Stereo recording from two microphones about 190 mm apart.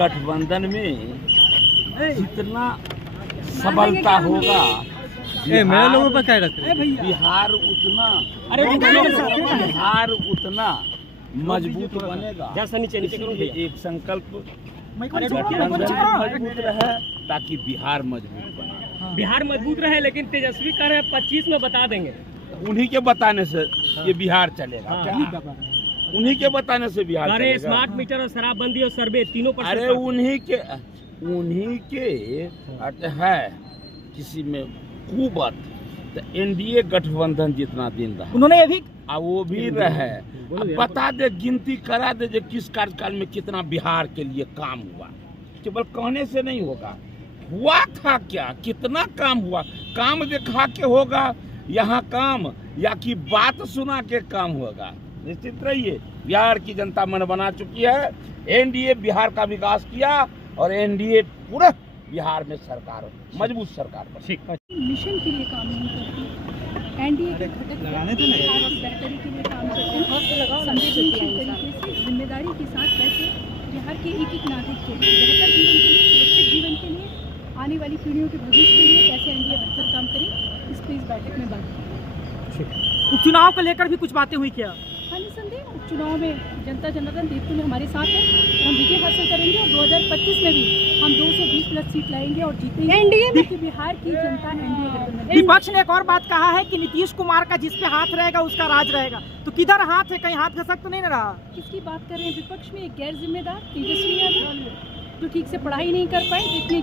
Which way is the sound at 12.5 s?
20° right (ahead or behind).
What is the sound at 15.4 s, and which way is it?
Speech, 25° left (ahead or behind).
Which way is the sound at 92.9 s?
35° right (ahead or behind).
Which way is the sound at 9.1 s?
35° left (ahead or behind).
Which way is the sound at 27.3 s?
60° right (ahead or behind).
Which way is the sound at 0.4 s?
Centre (ahead or behind).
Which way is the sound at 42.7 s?
Centre (ahead or behind).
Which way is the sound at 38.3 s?
25° left (ahead or behind).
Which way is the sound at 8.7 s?
55° left (ahead or behind).